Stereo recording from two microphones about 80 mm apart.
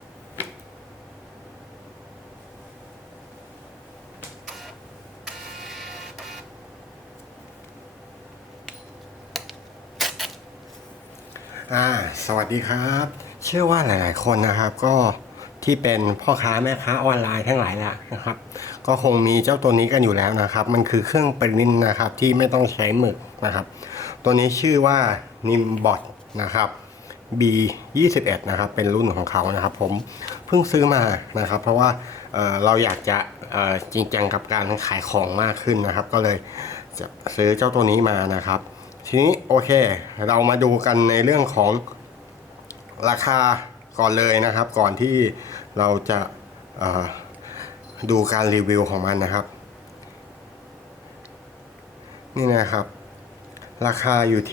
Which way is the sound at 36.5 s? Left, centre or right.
Left.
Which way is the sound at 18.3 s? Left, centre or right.
Left.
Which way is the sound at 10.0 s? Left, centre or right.
Centre.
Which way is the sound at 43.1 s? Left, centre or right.
Left.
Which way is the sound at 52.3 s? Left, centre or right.
Left.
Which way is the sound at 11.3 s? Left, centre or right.
Left.